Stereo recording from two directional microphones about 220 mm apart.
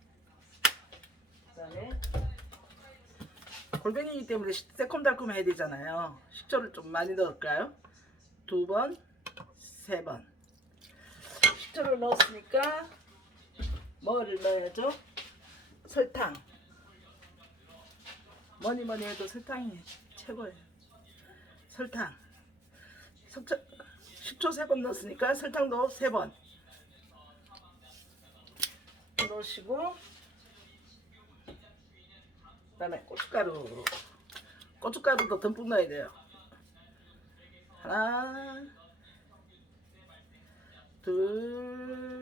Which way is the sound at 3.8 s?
5° left (ahead or behind).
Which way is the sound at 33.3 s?
5° left (ahead or behind).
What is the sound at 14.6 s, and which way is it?
Speech, 35° left (ahead or behind).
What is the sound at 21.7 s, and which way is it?
Speech, 5° left (ahead or behind).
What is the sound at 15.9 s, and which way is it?
Speech, 50° left (ahead or behind).